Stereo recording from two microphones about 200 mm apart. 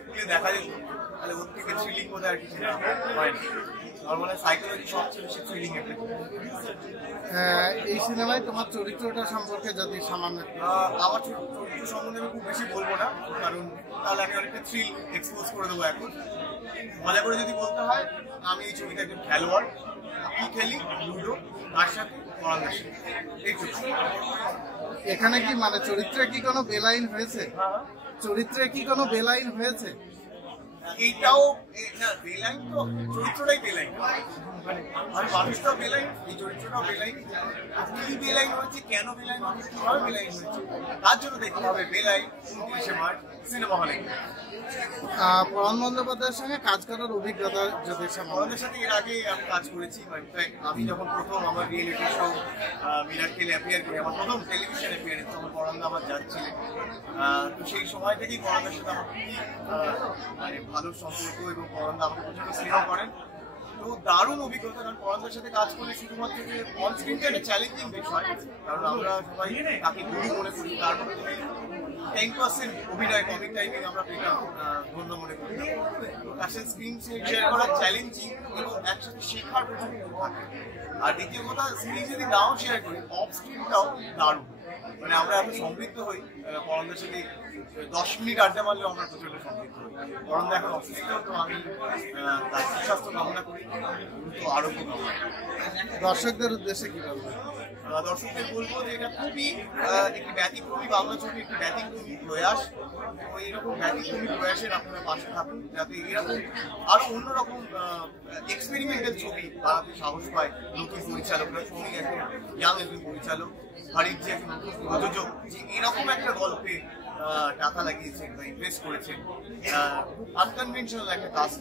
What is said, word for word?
দেখা যেত তাহলে ওর থেকে থ্রিলিং বোধ আর কিছু না হয় না। নরমালি সাইকোলজি সবচেয়ে বেশি থ্রিলিং একটা। এই সিনেমায় তোমার চরিত্রটা সম্পর্কে যদি সামান্য আমার চরিত্র সম্বন্ধে আমি খুব বেশি বলবো না, কারণ তাহলে আমি অনেকটা থ্রিল এক্সপোজ করে দেবো। এখন মজা করে যদি বলতে হয়, আমি এই ছবিতে একজন খেলোয়াড়, কি খেলি লুডো, তার সাথে পড়ালেখা এই কিছু। এখানে কি মানে চরিত্রে কি কোনো বেলাইন হয়েছে? চরিত্রে কি কোনো বেলাইন হয়েছে? এইটাও না, বেলাইন তো চরিত্রটাই বেলাইন, মানে মানুষটাও বেলাইন, এই চরিত্রটাও বেলাইন। কি বেলাইন হয়েছে, কেন বেলাইন হয়েছে, কিভাবে বেলাইন হয়েছে, তার জন্য দেখতে হবে বেলাইন উনত্রিশে মার্চ সিনেমা হলে। পরাণ বন্দ্যোপাধ্যায়ের সঙ্গে কাজ করার অভিজ্ঞতা যদি আমাদের সাথে এর আগে আমি কাজ করেছি। আমি যখন প্রথম আমার রিয়েলিটি শো মিরাক্কেলে অ্যাপিয়ার করি, আমার প্রথম টেলিভিশন অ্যাপিয়ারেন্স, তখন পরাণদা আমার জাজ ছিলেন। তো সেই সময় থেকেই পরাণদার সাথে আমার খুবই মানে ভালো সম্পর্ক, এবং পরাণদা আমাকে প্রচন্ড স্নেহ করেন। তো দারুণ অভিজ্ঞতা, কারণ পরাণদার সাথে কাজ করলে শুধুমাত্র যে অন স্ক্রিনটা একটা চ্যালেঞ্জিং বিষয়, কারণ আমরা সবাই তাকে গুরু মনে করি, তার মধ্যে টেন পার্সেন্ট অভিনয় কমিক টাইমিং আমরা পেতাম ধন্য মনে করি। তার সাথে স্ক্রিন শেয়ার করা চ্যালেঞ্জিং এবং একসাথে শেখার প্রচুর থাকে। আর দ্বিতীয় কথা, স্ক্রিন যদি নাও শেয়ার করি, অফ স্ক্রিনটাও দারুণ, মানে আমরা এত সমৃদ্ধ হই। পরাণদার সাথে দশ মিনিট আড্ডা মারলেও আমরা প্রচন্ড সমৃদ্ধ হই। পরাণদা এখন অসুস্থ, তো আমি তার সুস্বাস্থ্য কামনা করি, দ্রুত আরোগ্য কামনা করি। দর্শকদের উদ্দেশ্যে কি বলবো? দর্শকদের বলবো যে এটা খুবই একটি ব্যতিক্রমী বাংলা ছবি, একটি ব্যতিক্রমী প্রয়াস। তো এইরকম ব্যতিক্রমী প্রয়াসের আপনারা পাশে থাকুন, যাতে এরকম আরো অন্যরকম এক্সপেরিমেন্টাল ছবি বানাতে সাহস পায় নতুন পরিচালকরা। সৌমিক একজন ইয়াং একজন পরিচালক, হারিফ যে একজন নতুন প্রযোজক, যে এরকম একটা গল্পে টাকা লাগিয়েছেন বা ইনভেস্ট করেছেন, খুব আনকনভেনশনাল একটা কাজ।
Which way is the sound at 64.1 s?
10° left (ahead or behind).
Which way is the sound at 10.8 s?
5° left (ahead or behind).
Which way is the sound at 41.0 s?
5° left (ahead or behind).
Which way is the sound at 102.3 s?
5° left (ahead or behind).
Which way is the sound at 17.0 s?
5° left (ahead or behind).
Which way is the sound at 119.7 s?
5° left (ahead or behind).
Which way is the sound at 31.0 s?
5° left (ahead or behind).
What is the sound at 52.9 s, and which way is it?
Speech, 10° left (ahead or behind).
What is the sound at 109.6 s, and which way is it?
A man's voice, 5° left (ahead or behind).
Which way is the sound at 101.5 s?
Centre (ahead or behind).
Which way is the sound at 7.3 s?
10° right (ahead or behind).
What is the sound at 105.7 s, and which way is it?
A man's voice, 5° left (ahead or behind).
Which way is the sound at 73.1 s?
5° left (ahead or behind).